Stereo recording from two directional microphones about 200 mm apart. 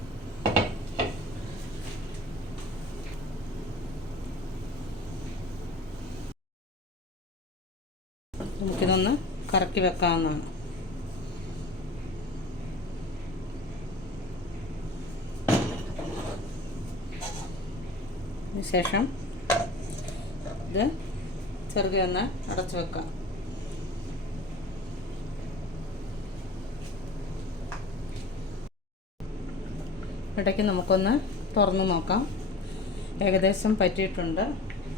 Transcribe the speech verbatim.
നമുക്കിതൊന്ന് കറക്കി വെക്കാവുന്നതാണ്. അതിനുശേഷം ഇത് ചെറുകെ ഒന്ന് അടച്ചു വെക്കാം. ഇടയ്ക്ക് നമുക്കൊന്ന് തുറന്ന് നോക്കാം. ഏകദേശം പറ്റിയിട്ടുണ്ട്.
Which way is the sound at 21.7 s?
60° left (ahead or behind).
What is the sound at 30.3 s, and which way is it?
A woman's voice, 60° left (ahead or behind).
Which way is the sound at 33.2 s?
65° left (ahead or behind).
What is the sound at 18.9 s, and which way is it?
A woman's voice, 60° left (ahead or behind).